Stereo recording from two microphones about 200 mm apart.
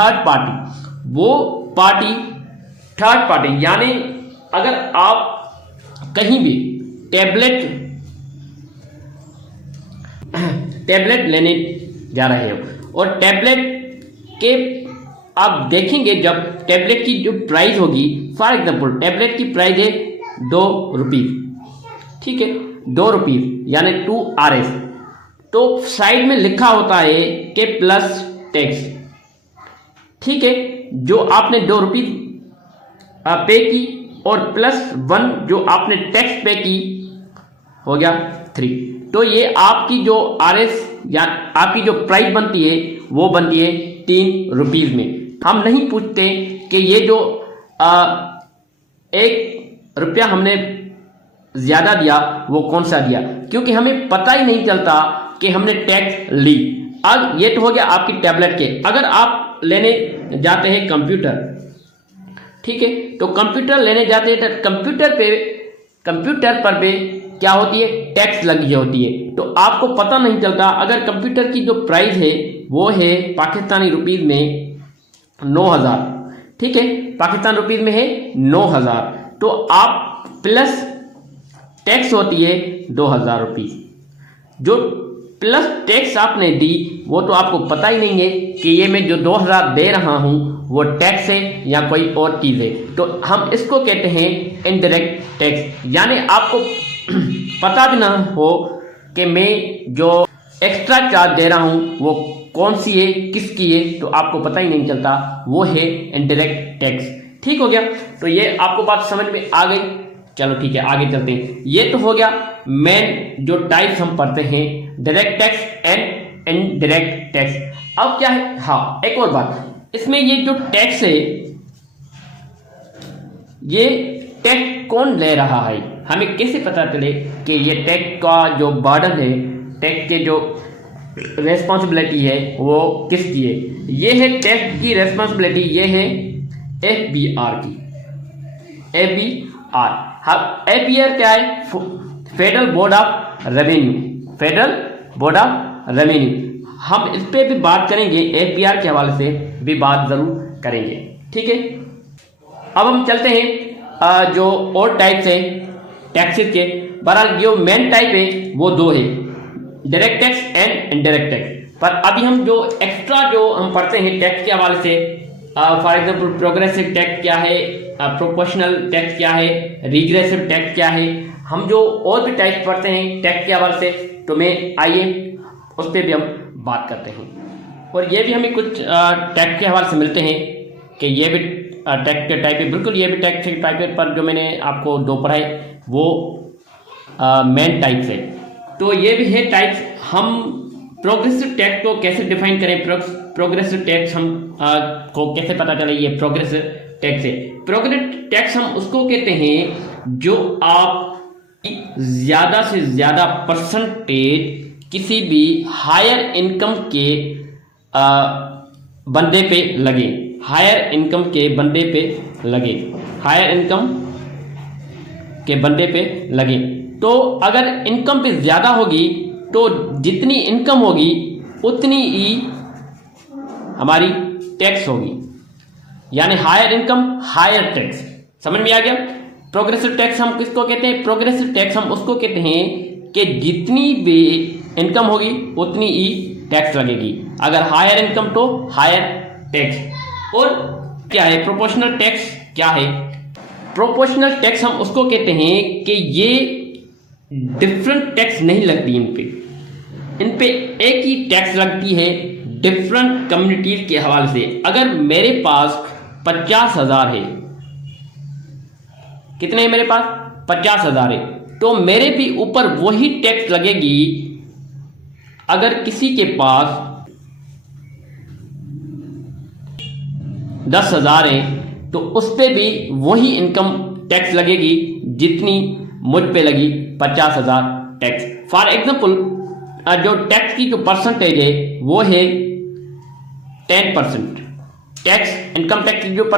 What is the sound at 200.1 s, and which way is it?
Speech, 50° right (ahead or behind).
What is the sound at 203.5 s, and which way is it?
A woman's voice, 30° right (ahead or behind).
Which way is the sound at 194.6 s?
30° right (ahead or behind).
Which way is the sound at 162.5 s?
30° right (ahead or behind).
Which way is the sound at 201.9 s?
40° right (ahead or behind).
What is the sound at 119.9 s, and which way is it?
A man's voice, 25° right (ahead or behind).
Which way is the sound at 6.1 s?
20° right (ahead or behind).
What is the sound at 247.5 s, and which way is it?
A man's voice, 40° right (ahead or behind).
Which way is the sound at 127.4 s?
15° right (ahead or behind).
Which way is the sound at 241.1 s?
30° right (ahead or behind).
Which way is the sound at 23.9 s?
10° right (ahead or behind).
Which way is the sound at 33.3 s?
15° right (ahead or behind).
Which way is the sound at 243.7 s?
15° right (ahead or behind).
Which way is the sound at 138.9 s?
15° right (ahead or behind).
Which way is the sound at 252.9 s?
40° right (ahead or behind).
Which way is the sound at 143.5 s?
15° right (ahead or behind).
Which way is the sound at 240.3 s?
50° right (ahead or behind).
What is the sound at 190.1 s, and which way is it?
Speech, 35° right (ahead or behind).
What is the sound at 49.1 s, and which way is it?
A man's voice, 20° right (ahead or behind).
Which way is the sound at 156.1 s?
35° right (ahead or behind).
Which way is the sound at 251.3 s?
25° right (ahead or behind).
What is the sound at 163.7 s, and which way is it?
Speech, 15° right (ahead or behind).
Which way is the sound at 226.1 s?
25° right (ahead or behind).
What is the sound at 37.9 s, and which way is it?
A man's voice, 20° right (ahead or behind).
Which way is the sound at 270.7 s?
25° right (ahead or behind).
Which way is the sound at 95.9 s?
15° right (ahead or behind).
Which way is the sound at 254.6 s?
30° right (ahead or behind).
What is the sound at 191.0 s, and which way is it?
Speech, 40° right (ahead or behind).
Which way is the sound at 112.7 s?
30° right (ahead or behind).